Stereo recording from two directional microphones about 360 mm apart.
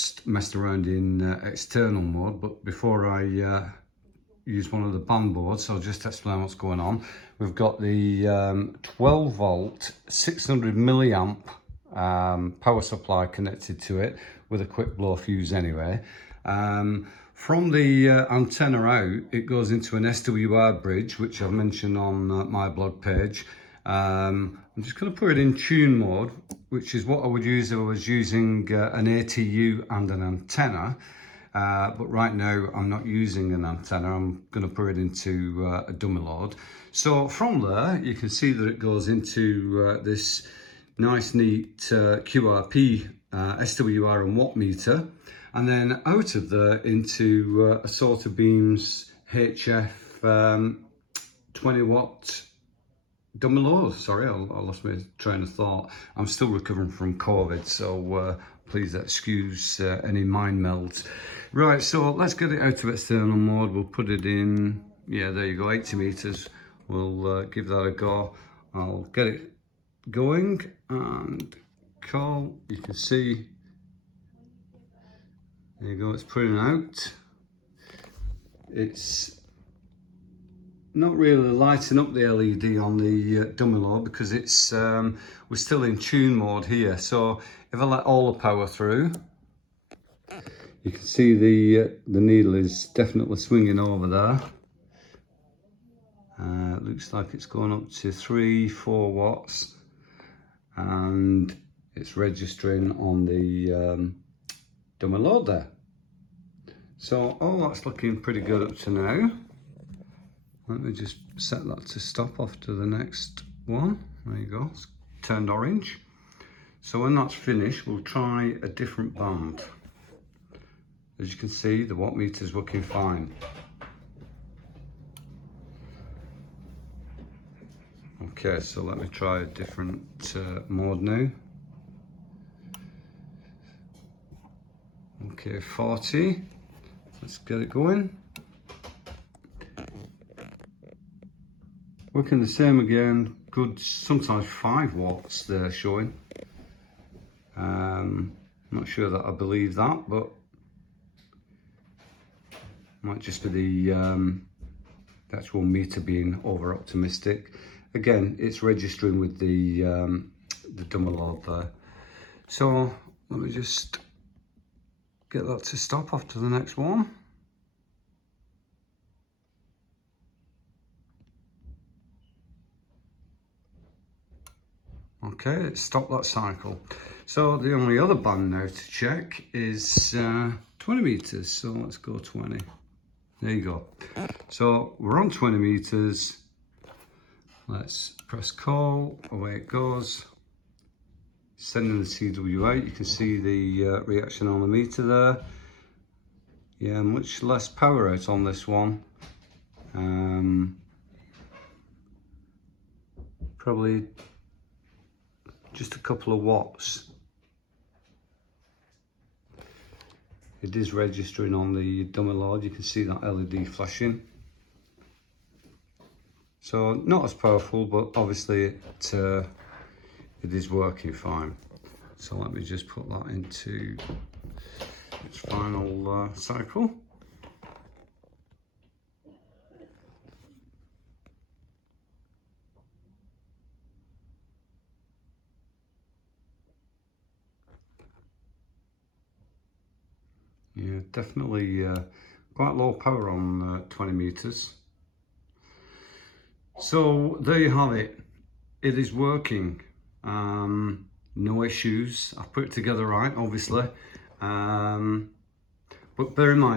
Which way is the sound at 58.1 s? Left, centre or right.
Centre.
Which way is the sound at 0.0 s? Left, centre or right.
Centre.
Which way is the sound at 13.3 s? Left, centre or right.
Centre.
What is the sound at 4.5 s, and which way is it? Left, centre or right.
Speech, centre.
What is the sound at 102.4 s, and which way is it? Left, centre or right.
Speech, left.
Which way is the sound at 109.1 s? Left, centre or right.
Centre.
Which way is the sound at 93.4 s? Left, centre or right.
Centre.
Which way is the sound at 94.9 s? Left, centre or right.
Centre.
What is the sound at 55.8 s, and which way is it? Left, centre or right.
Speech, centre.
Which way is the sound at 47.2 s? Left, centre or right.
Left.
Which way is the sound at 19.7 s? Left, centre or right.
Centre.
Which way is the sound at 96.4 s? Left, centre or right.
Centre.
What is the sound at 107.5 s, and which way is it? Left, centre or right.
Speech, centre.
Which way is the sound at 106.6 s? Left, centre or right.
Centre.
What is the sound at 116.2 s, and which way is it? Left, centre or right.
Finger snapping, centre.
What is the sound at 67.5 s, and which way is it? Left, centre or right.
Speech, centre.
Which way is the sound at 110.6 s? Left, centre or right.
Centre.